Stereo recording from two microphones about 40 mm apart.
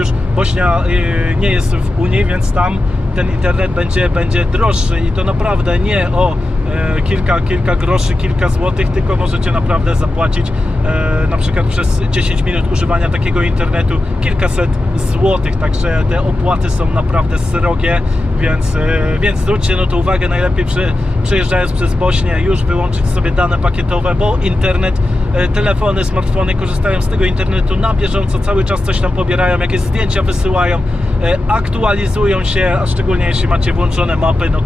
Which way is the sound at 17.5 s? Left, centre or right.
Right.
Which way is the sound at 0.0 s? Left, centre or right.
Right.